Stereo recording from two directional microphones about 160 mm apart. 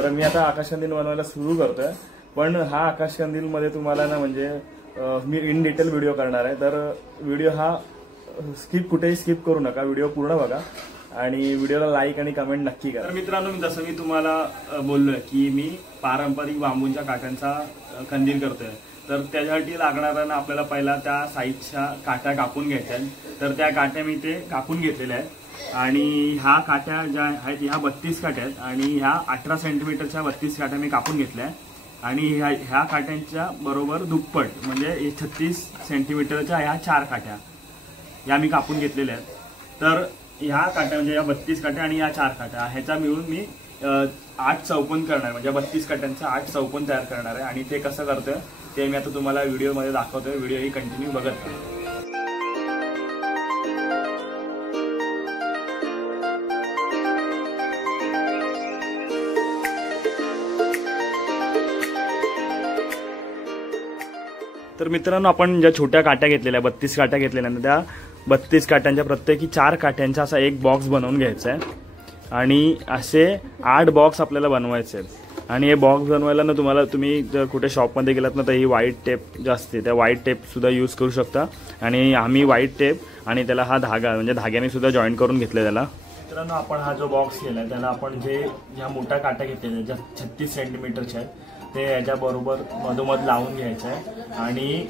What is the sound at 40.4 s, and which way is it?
A man's voice, 5° right (ahead or behind).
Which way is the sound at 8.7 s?
20° right (ahead or behind).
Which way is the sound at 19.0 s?
Centre (ahead or behind).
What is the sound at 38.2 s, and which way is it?
A man's voice, 5° right (ahead or behind).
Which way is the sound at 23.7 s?
Centre (ahead or behind).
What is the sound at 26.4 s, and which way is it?
Speech, 20° right (ahead or behind).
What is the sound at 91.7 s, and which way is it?
A man's voice, centre (ahead or behind).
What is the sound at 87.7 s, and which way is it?
A man's voice, centre (ahead or behind).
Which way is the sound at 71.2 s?
5° right (ahead or behind).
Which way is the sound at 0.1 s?
20° right (ahead or behind).